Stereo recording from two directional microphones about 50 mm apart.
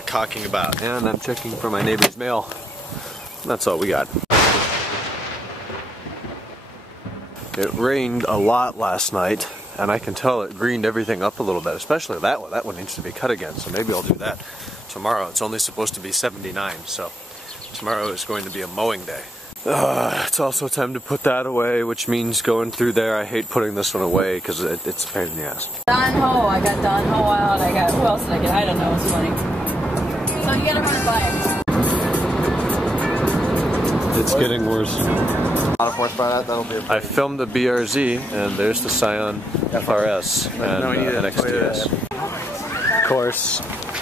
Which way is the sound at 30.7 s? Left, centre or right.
Left.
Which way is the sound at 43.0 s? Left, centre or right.
Left.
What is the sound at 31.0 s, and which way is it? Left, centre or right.
Speech, left.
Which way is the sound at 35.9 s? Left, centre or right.
Left.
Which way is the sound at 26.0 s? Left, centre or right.
Left.